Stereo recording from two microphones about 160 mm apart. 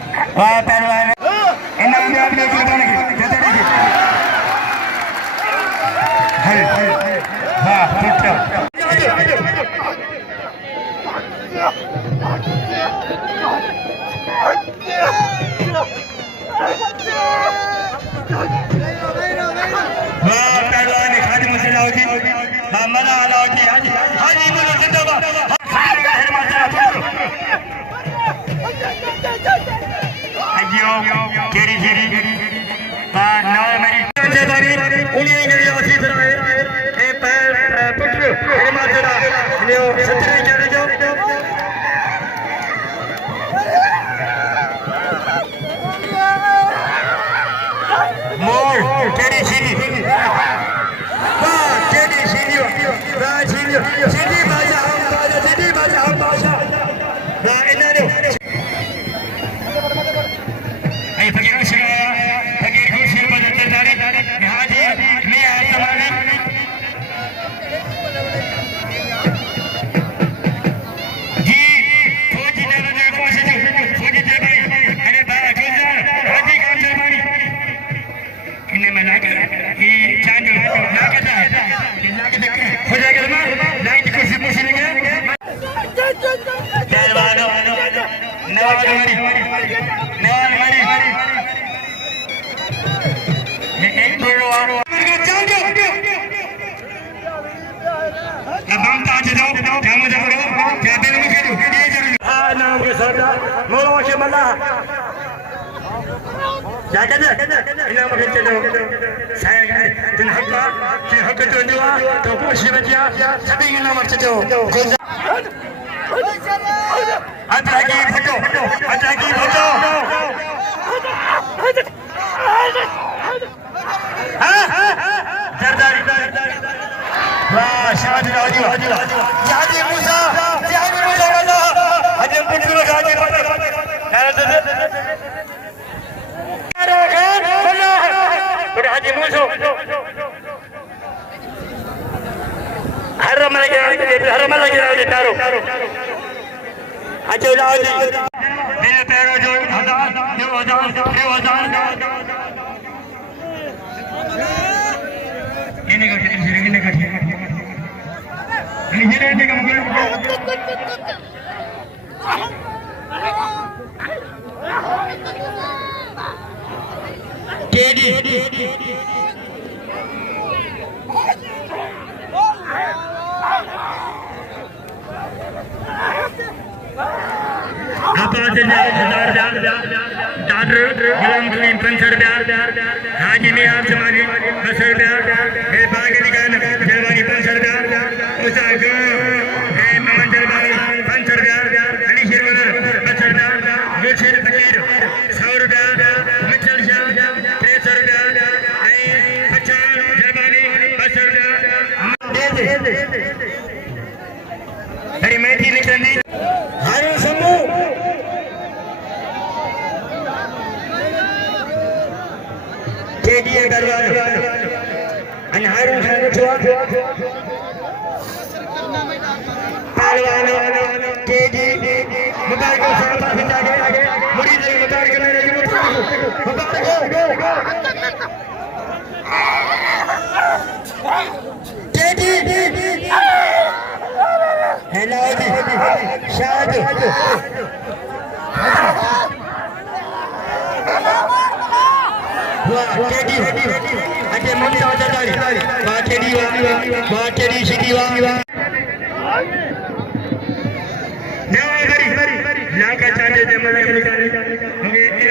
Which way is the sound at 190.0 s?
15° left (ahead or behind).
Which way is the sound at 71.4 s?
50° left (ahead or behind).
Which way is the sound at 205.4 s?
Centre (ahead or behind).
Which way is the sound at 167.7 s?
40° right (ahead or behind).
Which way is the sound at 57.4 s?
55° right (ahead or behind).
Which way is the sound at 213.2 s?
40° left (ahead or behind).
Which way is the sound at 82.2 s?
25° left (ahead or behind).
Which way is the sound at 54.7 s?
25° right (ahead or behind).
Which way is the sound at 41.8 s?
15° right (ahead or behind).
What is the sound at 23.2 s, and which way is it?
A man's voice, 45° right (ahead or behind).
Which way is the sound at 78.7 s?
55° left (ahead or behind).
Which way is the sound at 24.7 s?
40° right (ahead or behind).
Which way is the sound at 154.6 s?
50° left (ahead or behind).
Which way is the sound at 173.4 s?
15° right (ahead or behind).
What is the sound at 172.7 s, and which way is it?
Vehicle, 15° right (ahead or behind).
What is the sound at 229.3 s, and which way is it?
Fowl, 10° right (ahead or behind).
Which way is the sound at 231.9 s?
25° right (ahead or behind).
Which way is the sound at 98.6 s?
55° left (ahead or behind).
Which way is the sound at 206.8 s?
15° left (ahead or behind).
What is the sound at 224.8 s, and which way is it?
Chatter, 35° left (ahead or behind).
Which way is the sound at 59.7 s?
60° right (ahead or behind).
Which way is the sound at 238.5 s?
10° right (ahead or behind).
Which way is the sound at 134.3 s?
30° left (ahead or behind).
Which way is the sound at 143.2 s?
15° right (ahead or behind).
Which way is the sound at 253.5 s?
15° left (ahead or behind).